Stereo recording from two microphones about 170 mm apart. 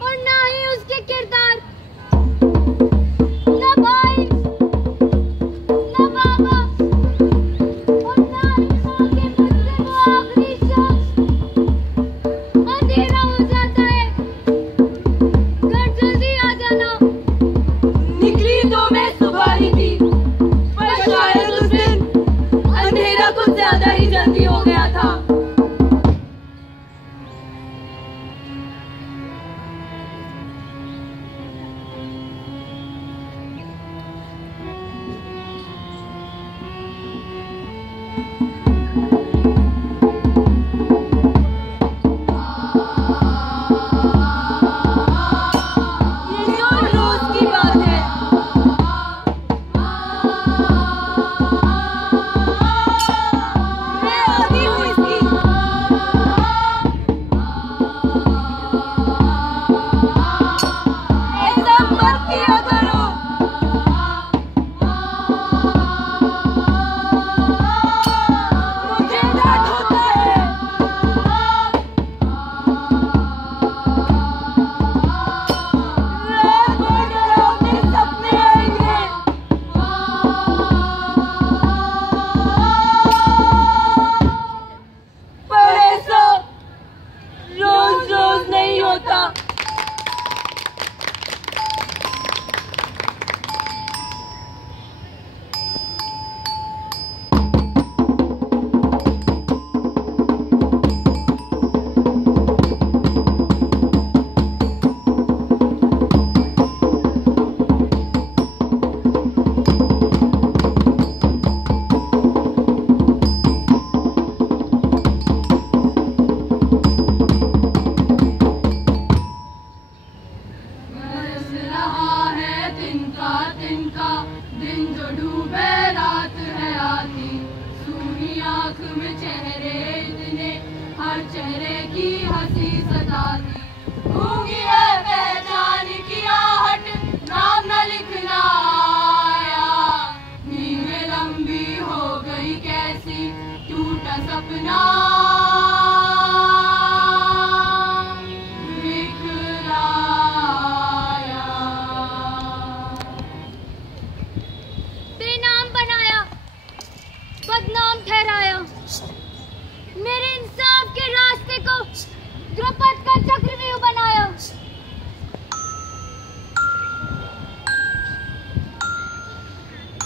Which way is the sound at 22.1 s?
20° right (ahead or behind).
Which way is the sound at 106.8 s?
15° right (ahead or behind).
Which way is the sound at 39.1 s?
25° right (ahead or behind).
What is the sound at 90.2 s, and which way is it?
Typewriter, 50° left (ahead or behind).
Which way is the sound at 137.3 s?
10° left (ahead or behind).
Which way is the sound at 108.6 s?
30° right (ahead or behind).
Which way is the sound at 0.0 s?
20° left (ahead or behind).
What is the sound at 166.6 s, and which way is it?
Chime, 20° right (ahead or behind).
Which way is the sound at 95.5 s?
10° left (ahead or behind).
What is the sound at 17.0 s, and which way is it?
Music, 20° right (ahead or behind).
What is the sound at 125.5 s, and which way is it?
Chant, 10° left (ahead or behind).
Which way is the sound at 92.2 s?
50° left (ahead or behind).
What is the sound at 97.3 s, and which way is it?
Music, 20° right (ahead or behind).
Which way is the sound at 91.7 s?
50° left (ahead or behind).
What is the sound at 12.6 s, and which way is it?
Music, centre (ahead or behind).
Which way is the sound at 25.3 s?
20° right (ahead or behind).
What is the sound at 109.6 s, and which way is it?
Music, 20° right (ahead or behind).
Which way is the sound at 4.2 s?
20° right (ahead or behind).